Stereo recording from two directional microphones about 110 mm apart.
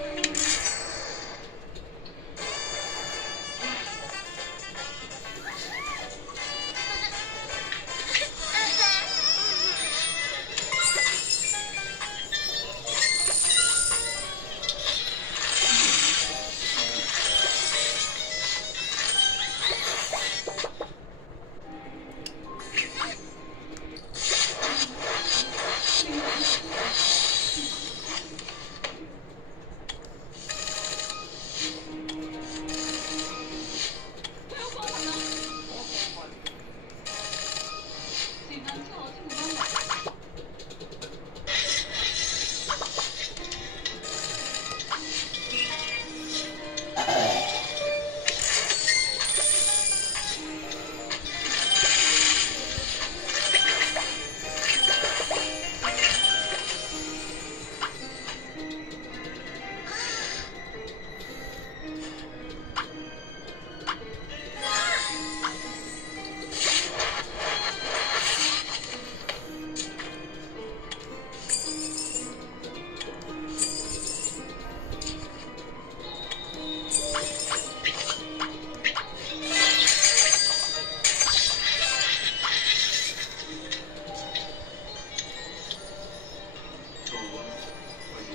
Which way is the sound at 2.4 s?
15° left (ahead or behind).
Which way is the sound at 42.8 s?
25° left (ahead or behind).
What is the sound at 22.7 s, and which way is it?
Music, 20° left (ahead or behind).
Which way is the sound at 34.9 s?
15° left (ahead or behind).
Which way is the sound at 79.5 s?
15° left (ahead or behind).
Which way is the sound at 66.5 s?
15° left (ahead or behind).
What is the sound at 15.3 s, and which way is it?
Music, 15° left (ahead or behind).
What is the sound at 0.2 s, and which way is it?
Music, 15° left (ahead or behind).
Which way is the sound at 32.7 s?
15° left (ahead or behind).